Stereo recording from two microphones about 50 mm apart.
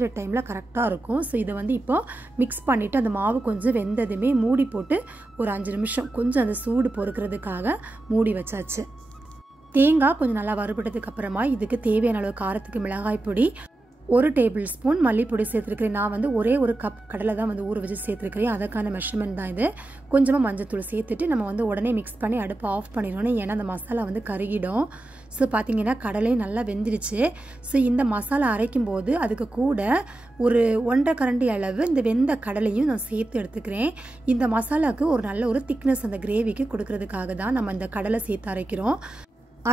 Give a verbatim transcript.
டைமில் கரெக்டாக இருக்கும். ஸோ இதை வந்து இப்போ மிக்ஸ் பண்ணிவிட்டு அந்த மாவு கொஞ்சம் வெந்ததுமே மூடி போட்டு ஒரு அஞ்சு நிமிஷம் கொஞ்சம் அந்த சூடு பொறுக்கிறதுக்காக மூடி வச்சாச்சு. தேங்காய் கொஞ்சம் நல்லா வறுபட்டதுக்கு அப்புறமா இதுக்கு தேவையான அளவு காரத்துக்கு மிளகாய் பொடி, ஒரு டேபிள் ஸ்பூன் மல்லிப்பொடி சேர்த்துருக்கிறேன். நான் வந்து ஒரே ஒரு கப் கடலை தான் வந்து ஊற வச்சு சேர்த்துருக்கிறேன். அதுக்கான மெஷர்மெண்ட் தான் இது. கொஞ்சமாக மஞ்சத்தூள் சேர்த்துட்டு நம்ம வந்து உடனே மிக்ஸ் பண்ணி அடுப்பு ஆஃப் பண்ணிடணும், ஏன்னா அந்த மசாலா வந்து கருகிடும். ஸோ பார்த்தீங்கன்னா கடலையும் நல்லா வெந்துடுச்சு. ஸோ இந்த மசாலா அரைக்கும் போது அதுக்கு கூட ஒரு ஒன்றரை கரண்டி அளவு இந்த வெந்த கடலையும் நான் சேர்த்து எடுத்துக்கிறேன். இந்த மசாலாவுக்கு ஒரு நல்ல ஒரு திக்னஸ் அந்த கிரேவிக்கு கொடுக்கறதுக்காக தான் நம்ம இந்த கடலை சேர்த்து அரைக்கிறோம்.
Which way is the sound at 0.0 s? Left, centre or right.
Right.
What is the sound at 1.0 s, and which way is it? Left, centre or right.
A woman's voice, right.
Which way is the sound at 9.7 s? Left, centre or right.
Right.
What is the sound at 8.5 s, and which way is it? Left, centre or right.
A woman's voice, right.